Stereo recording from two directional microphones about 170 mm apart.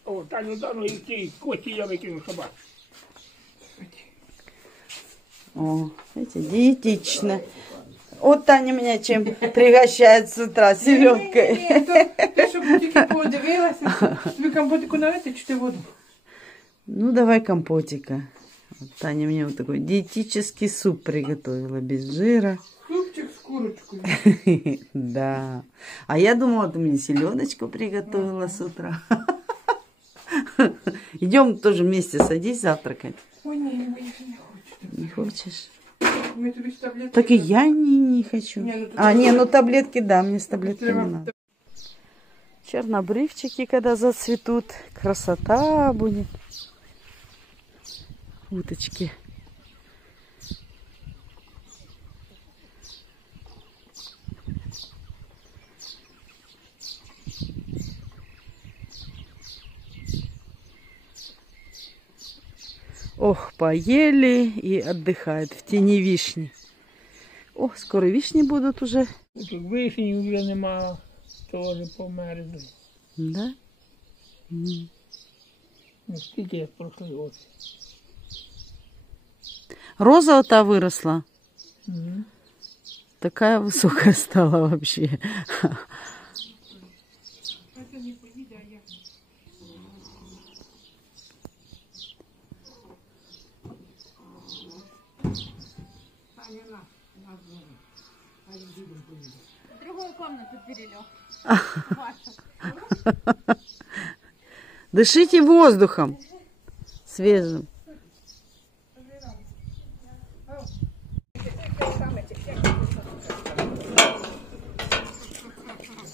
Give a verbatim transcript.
О, Таню, Дану, і ті коті я викину собаку. О, видите, диетично. Вот Таня меня чем пригощает с утра, селедкой. Ні, ні, то ти, щоб тільки подивилася. Тобі компотику налити, чи ти воду? Ну, давай компотика. Вот Таня мне вот такой диетический суп приготовила, без жира. Супчик с курочкой. Да. А я думала, ты мне селедочку приготовила с утра. Идем тоже вместе, садись завтракать. Ой, не, не, не хочу. Не хочешь? Так и я не, не хочу. Не, ну, а, не, ну таблетки, да, мне с таблетками не надо. Чернобрывчики, когда зацветут, красота будет. Уточки. Ох, поели и отдыхают в тени вишни. О, скоро вишни будут уже. Вишни уже нема, тоже померзли. Да? Mm. Ну, сколько я в прошлый год. Роза вот та выросла. Mm. Такая высокая стала вообще. В другую комнату перелег. Дышите воздухом свежим.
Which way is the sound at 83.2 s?
10° left (ahead or behind).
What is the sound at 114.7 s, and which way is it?
Dishes, 10° left (ahead or behind).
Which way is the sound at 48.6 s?
10° left (ahead or behind).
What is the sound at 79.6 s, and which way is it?
A woman's voice, centre (ahead or behind).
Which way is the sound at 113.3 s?
15° left (ahead or behind).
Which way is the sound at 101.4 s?
Centre (ahead or behind).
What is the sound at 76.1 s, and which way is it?
Speech, 30° left (ahead or behind).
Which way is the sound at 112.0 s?
65° left (ahead or behind).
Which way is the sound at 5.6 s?
5° right (ahead or behind).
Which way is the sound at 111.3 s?
15° left (ahead or behind).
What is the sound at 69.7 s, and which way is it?
Speech, 70° left (ahead or behind).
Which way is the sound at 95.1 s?
10° left (ahead or behind).